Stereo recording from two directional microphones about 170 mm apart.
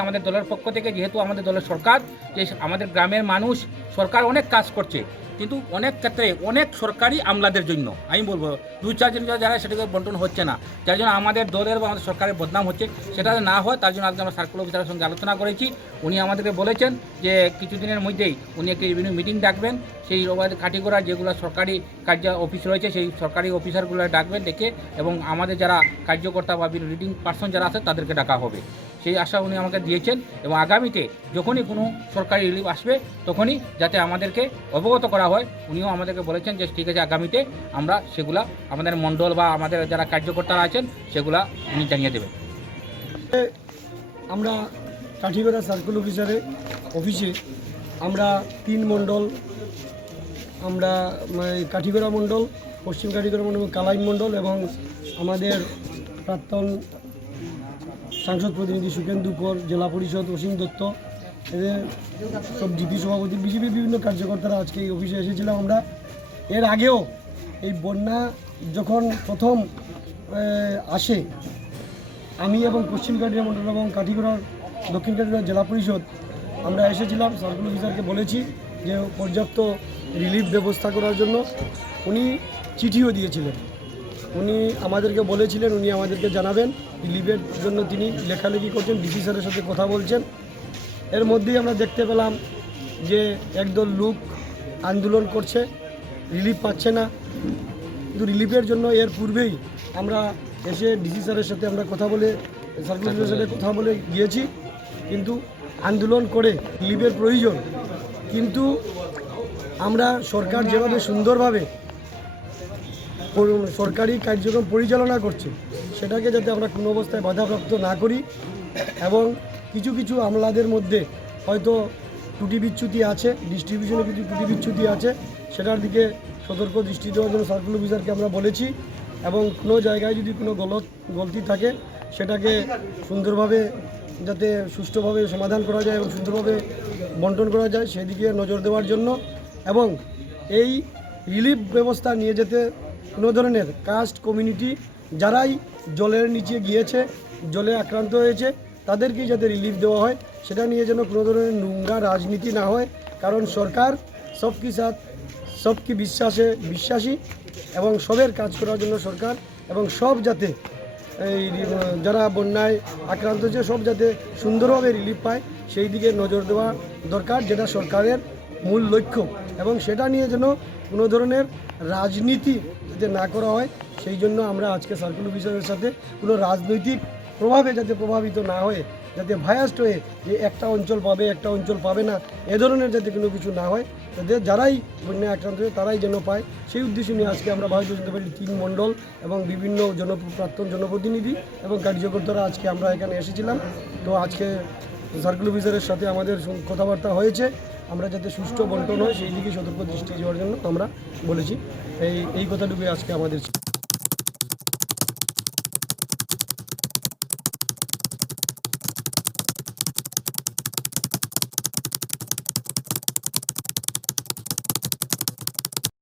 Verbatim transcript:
আমাদের দলের পক্ষ থেকে যেহেতু আমাদের দলের সরকার যে আমাদের গ্রামের মানুষ সরকার অনেক কাজ করছে, কিন্তু অনেক ক্ষেত্রে অনেক সরকারি আমলাদের জন্য আমি বলবো দুই চারজন যারা সেটাকে বন্টন হচ্ছে না, যার জন্য আমাদের দলের বা আমাদের সরকারের বদনাম হচ্ছে। সেটা না হয় তার জন্য আজকে আমরা সার্কেল অফিসারের সঙ্গে আলোচনা করেছি। উনি আমাদেরকে বলেছেন যে কিছুদিনের মধ্যেই উনি একটি রেভিনিউ মিটিং ডাকবেন, সেই কাটিগড়া যেগুলো সরকারি কার্য অফিস রয়েছে সেই সরকারি অফিসারগুলো ডাকবেন ডেকে, এবং আমাদের যারা কার্যকর্তা বা রিডিং পার্সন যারা আছে তাদেরকে ডাকা হবে, সেই আশা উনি আমাকে দিয়েছেন। এবং আগামীতে যখনই কোনো সরকারি রিলিফ আসবে তখনই যাতে আমাদেরকে অবগত করা হয়, উনিও আমাদেরকে বলেছেন যে ঠিক আছে আগামীতে আমরা সেগুলা আমাদের মণ্ডল বা আমাদের যারা কার্যকর্তারা আছেন সেগুলা উনি জানিয়ে দেবেন। আমরা কাঠিগড়া সার্কেল অফিসারে অফিসে আমরা তিন মণ্ডল, আমরা কাঠিগড়া মণ্ডল, পশ্চিম কাঠিগড়া মণ্ডল, কালাইন মণ্ডল এবং আমাদের প্রাক্তন সাংসদ প্রতিনিধি সুকেন্দু কর, জেলা পরিষদ অসীম দত্ত, এদের সব জিপি সভাপতি, বিজেপির বিভিন্ন কার্যকর্তারা আজকে এই অফিসে এসেছিলাম। আমরা এর আগেও এই বন্যা যখন প্রথম আসে আমি এবং পশ্চিম কাঠিগড়া মণ্ডল এবং কাঠিগড়ার দক্ষিণ কাঠিগড়া জেলা পরিষদ আমরা এসেছিলাম, সার্কেল অফিসারকে বলেছি যে পর্যাপ্ত রিলিফ ব্যবস্থা করার জন্য। উনি চিঠিও দিয়েছিলেন, উনি আমাদেরকে বলেছিলেন উনি আমাদেরকে জানাবেন, রিলিফের জন্য তিনি লেখালেখি করছেন, ডিসি স্যারের সাথে কথা বলছেন। এর মধ্যেই আমরা দেখতে পেলাম যে একদল লোক আন্দোলন করছে, রিলিফ পাচ্ছে না। কিন্তু রিলিফের জন্য এর পূর্বেই আমরা এসে ডিসি স্যারের সাথে আমরা কথা বলে সার্কেল অফিসারের সাথে কথা বলে গিয়েছি, কিন্তু আন্দোলন করে রিলিফের প্রয়োজন। কিন্তু আমরা সরকার যেভাবে সুন্দরভাবে সরকারি কার্যক্রম পরিচালনা করছে সেটাকে যাতে আমরা কোনো অবস্থায় বাধাপ্রাপ্ত না করি, এবং কিছু কিছু আমলাদের মধ্যে হয়তো ত্রুটি বিচ্যুতি আছে, ডিস্ট্রিবিউশনে কিছু ত্রুটি বিচ্যুতি আছে, সেটার দিকে সতর্ক দৃষ্টি দেওয়ার জন্য সার্কেল অফিসারকে আমরা বলেছি। এবং কোনো জায়গায় যদি কোনো গলত গলতি থাকে সেটাকে সুন্দরভাবে যাতে সুষ্ঠুভাবে সমাধান করা যায় এবং সুন্দরভাবে বন্টন করা যায় সেদিকে নজর দেওয়ার জন্য, এবং এই রিলিফ ব্যবস্থা নিয়ে যেতে কোনো ধরনের কাস্ট কমিউনিটি যারাই জলের নিচে গিয়েছে, জলে আক্রান্ত হয়েছে, তাদেরকেই যাতে রিলিফ দেওয়া হয়, সেটা নিয়ে যেন কোনো ধরনের নোংরা রাজনীতি না হয়। কারণ সরকার সবকি সাথ সবকি বিশ্বাসে বিশ্বাসী, এবং সবের কাজ করার জন্য সরকার, এবং সব যাতে এই যারা বন্যায় আক্রান্ত হয়েছে সব যাতে সুন্দরভাবে রিলিফ পায় সেই দিকে নজর দেওয়া দরকার, যেটা সরকারের মূল লক্ষ্য। এবং সেটা নিয়ে যেন কোনো ধরনের রাজনীতি যাতে না করা হয় সেই জন্য আমরা আজকে সার্কেল অফিসারের সাথে কোনো রাজনৈতিক প্রভাবে যাতে প্রভাবিত না হয়ে, যাতে ভায়াস্ট হয়ে যে একটা অঞ্চল পাবে একটা অঞ্চল পাবে না এ ধরনের যাতে কোনো কিছু না হয়, যাতে যারাই বন্যায় আক্রান্ত হয়ে তারাই যেন পায় সেই উদ্দেশ্য নিয়ে আজকে আমরা ভারতীয় জনতা পার্টির তিন মণ্ডল এবং বিভিন্ন জন প্রাক্তন জনপ্রতিনিধি এবং কার্যকর্তারা আজকে আমরা এখানে এসেছিলাম। তো আজকে সার্কেল অফিসারের সাথে আমাদের কথাবার্তা হয়েছে, আমরা যাতে সুষ্ঠু বন্টন হয় সেই দিকে সতর্ক দৃষ্টি দেওয়ার জন্য আমরা বলেছি। এই এই কথাটুকুই আজকে আমাদের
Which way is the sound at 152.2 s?
15° right (ahead or behind).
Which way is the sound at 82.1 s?
5° right (ahead or behind).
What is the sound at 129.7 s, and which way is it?
A man's voice, 15° right (ahead or behind).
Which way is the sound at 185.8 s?
15° right (ahead or behind).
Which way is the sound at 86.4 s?
20° right (ahead or behind).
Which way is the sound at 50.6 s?
15° right (ahead or behind).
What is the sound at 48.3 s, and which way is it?
A man's voice, 20° right (ahead or behind).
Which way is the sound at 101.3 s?
15° right (ahead or behind).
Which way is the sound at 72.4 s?
20° right (ahead or behind).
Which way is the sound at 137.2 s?
25° right (ahead or behind).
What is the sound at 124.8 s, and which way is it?
Speech, 20° right (ahead or behind).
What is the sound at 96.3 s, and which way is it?
A man's voice, 15° right (ahead or behind).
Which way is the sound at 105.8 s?
10° right (ahead or behind).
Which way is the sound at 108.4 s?
15° right (ahead or behind).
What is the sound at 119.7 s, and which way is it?
A man's voice, 20° right (ahead or behind).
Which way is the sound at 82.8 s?
15° right (ahead or behind).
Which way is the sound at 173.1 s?
10° right (ahead or behind).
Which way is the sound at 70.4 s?
20° right (ahead or behind).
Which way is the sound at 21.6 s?
15° right (ahead or behind).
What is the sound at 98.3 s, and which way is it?
A man's voice, 20° right (ahead or behind).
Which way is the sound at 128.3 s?
20° right (ahead or behind).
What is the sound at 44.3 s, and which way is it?
A man's voice, 20° right (ahead or behind).